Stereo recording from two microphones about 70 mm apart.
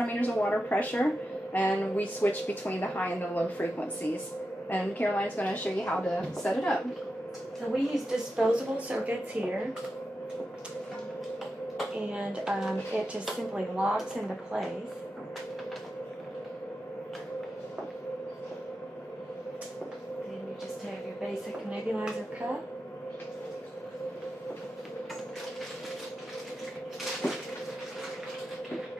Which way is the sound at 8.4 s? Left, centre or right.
Centre.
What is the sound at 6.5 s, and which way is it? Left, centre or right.
A woman's voice, centre.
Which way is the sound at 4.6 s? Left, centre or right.
Left.